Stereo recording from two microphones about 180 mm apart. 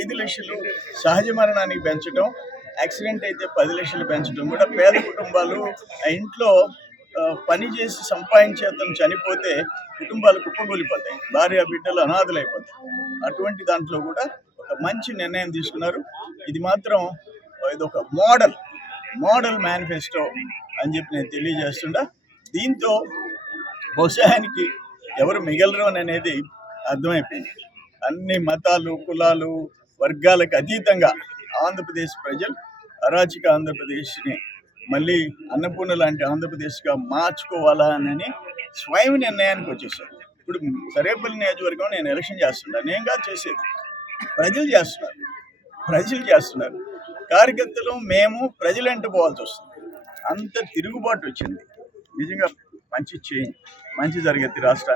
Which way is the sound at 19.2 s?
Centre (ahead or behind).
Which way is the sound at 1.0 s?
5° left (ahead or behind).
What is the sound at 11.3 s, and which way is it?
A man's voice, centre (ahead or behind).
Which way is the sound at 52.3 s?
20° left (ahead or behind).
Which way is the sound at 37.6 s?
Centre (ahead or behind).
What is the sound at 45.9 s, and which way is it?
A man's voice, centre (ahead or behind).